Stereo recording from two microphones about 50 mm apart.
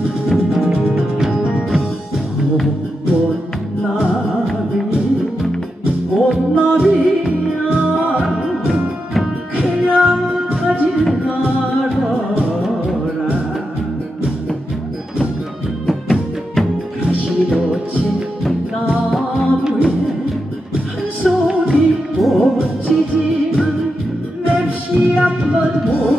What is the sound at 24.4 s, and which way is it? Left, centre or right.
Music, right.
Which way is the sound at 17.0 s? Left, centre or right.
Right.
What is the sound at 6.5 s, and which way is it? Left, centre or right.
Music, right.